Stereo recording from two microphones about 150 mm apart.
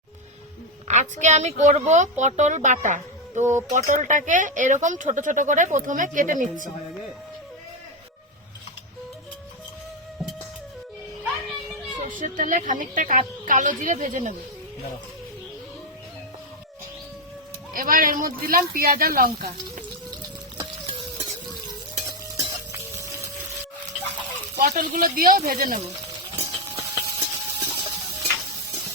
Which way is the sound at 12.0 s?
60° right (ahead or behind).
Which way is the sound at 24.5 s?
65° right (ahead or behind).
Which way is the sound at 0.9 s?
50° right (ahead or behind).